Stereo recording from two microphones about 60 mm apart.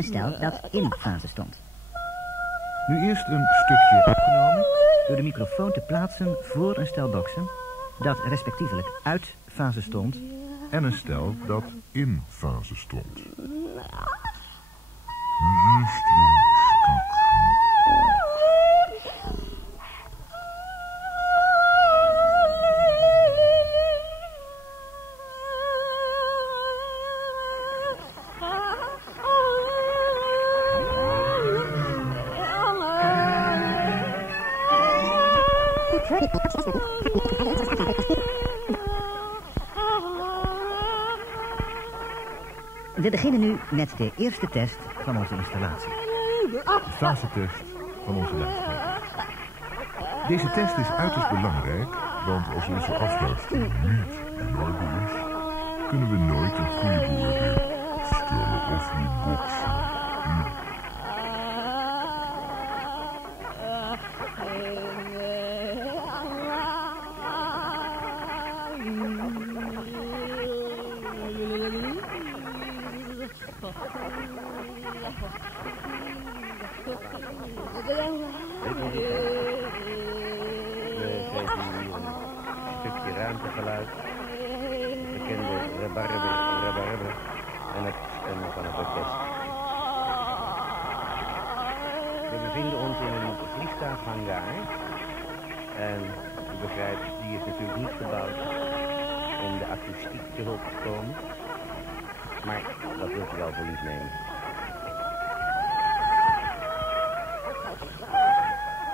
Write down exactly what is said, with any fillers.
Stel dat in-fase stond. Nu eerst een stukje opgenomen door de microfoon te plaatsen voor een stel boksen dat respectievelijk uit fase stond en een stel dat in fase stond. Nu eerst een stukje. We beginnen nu met de eerste test van onze installatie. De fasetest van onze luidspreker. Deze test is uiterst belangrijk, want als onze afluistering niet in orde is, kunnen we nooit een goede beoordeling stellen of die boksen. Ruimtegeluid, het bekende rebarber, rebarber en het stemmen van het orkest. We bevinden ons in een vliegtuighangar en u begrijpt, die is natuurlijk niet gebouwd om de akoestiek te hulp te komen, maar dat wilt u wel voor lief nemen.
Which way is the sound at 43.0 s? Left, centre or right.
Left.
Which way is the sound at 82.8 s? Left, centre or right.
Left.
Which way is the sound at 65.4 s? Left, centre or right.
Left.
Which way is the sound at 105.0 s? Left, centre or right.
Left.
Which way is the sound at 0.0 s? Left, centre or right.
Left.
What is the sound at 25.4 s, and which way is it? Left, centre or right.
Music, left.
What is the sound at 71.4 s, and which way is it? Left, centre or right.
Whale vocalization, left.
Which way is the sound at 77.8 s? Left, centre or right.
Left.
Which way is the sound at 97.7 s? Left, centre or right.
Left.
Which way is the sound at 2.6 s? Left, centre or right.
Left.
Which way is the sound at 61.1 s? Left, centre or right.
Left.